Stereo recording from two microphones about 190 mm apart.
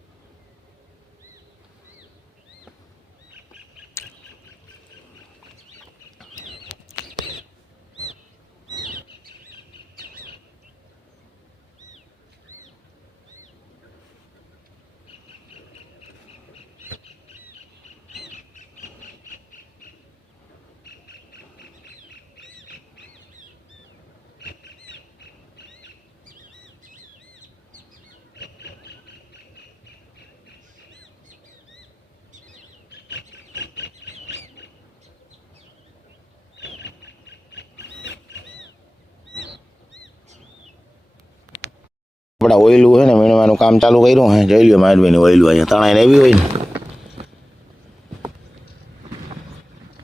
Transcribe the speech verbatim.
अपना ऑइल है ने वीणવાનું काम चालू કર્યું હે જોઈ લ્યો મારવીની ઓઇલ અહીંયા તણાઈને આવી હોય ને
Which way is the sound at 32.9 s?
65° left (ahead or behind).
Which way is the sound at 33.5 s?
65° left (ahead or behind).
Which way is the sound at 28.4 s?
65° left (ahead or behind).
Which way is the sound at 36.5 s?
70° left (ahead or behind).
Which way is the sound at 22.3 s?
70° left (ahead or behind).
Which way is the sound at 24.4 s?
60° left (ahead or behind).